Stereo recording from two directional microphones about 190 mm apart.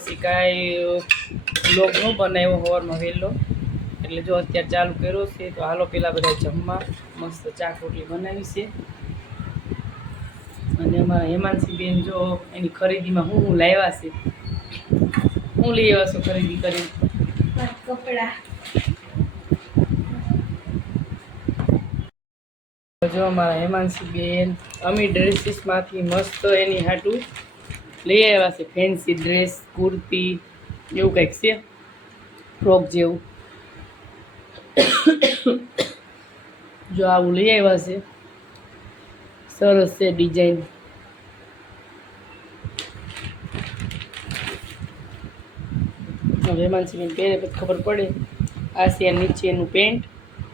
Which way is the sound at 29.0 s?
20° left (ahead or behind).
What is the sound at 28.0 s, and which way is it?
Speech, centre (ahead or behind).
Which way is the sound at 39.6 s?
10° left (ahead or behind).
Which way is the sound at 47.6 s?
10° left (ahead or behind).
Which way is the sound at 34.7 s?
15° right (ahead or behind).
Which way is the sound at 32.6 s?
10° left (ahead or behind).